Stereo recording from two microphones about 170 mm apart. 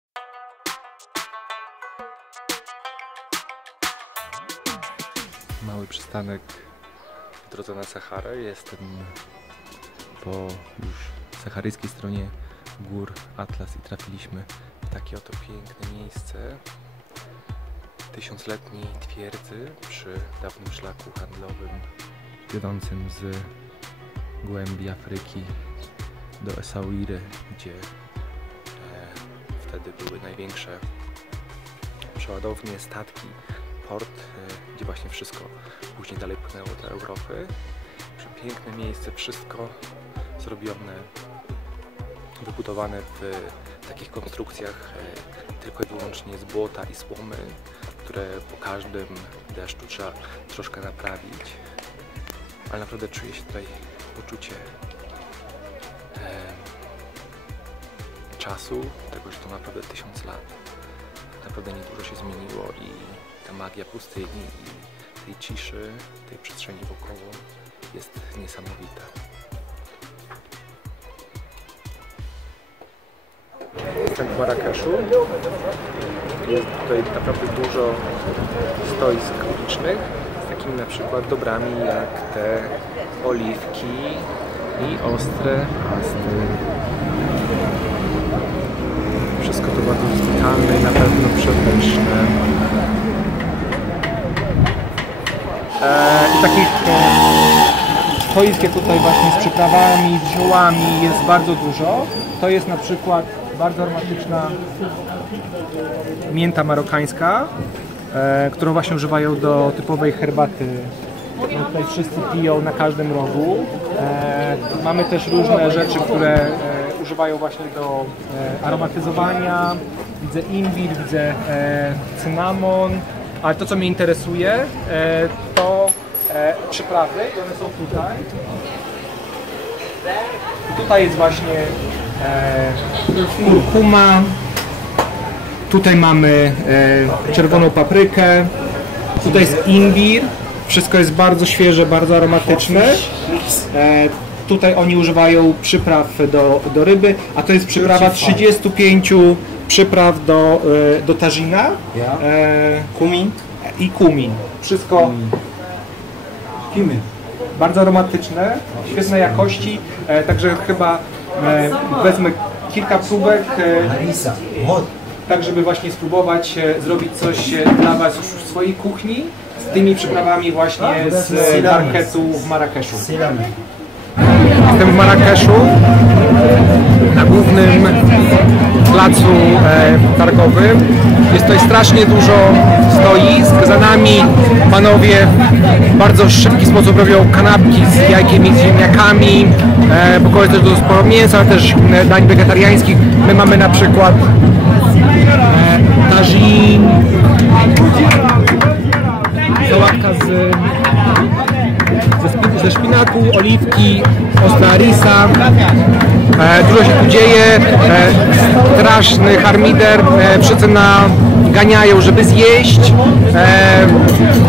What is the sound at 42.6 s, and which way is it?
Speech, centre (ahead or behind).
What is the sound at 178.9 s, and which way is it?
Speech, centre (ahead or behind).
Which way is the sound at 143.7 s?
60° left (ahead or behind).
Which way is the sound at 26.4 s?
Centre (ahead or behind).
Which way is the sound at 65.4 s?
Centre (ahead or behind).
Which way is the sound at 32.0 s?
Centre (ahead or behind).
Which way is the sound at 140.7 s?
55° left (ahead or behind).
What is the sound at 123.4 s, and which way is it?
Speech, centre (ahead or behind).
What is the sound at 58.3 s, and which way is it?
Speech, centre (ahead or behind).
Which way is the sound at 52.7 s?
Centre (ahead or behind).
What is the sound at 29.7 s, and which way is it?
Speech, centre (ahead or behind).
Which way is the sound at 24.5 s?
Centre (ahead or behind).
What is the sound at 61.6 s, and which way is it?
Speech, centre (ahead or behind).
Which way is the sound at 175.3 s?
5° left (ahead or behind).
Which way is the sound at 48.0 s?
Centre (ahead or behind).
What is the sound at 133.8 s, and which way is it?
A man's voice, 60° left (ahead or behind).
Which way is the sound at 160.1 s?
10° left (ahead or behind).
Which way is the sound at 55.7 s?
Centre (ahead or behind).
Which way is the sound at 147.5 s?
55° left (ahead or behind).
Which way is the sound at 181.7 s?
Centre (ahead or behind).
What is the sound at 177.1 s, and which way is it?
Speech, centre (ahead or behind).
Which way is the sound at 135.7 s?
65° left (ahead or behind).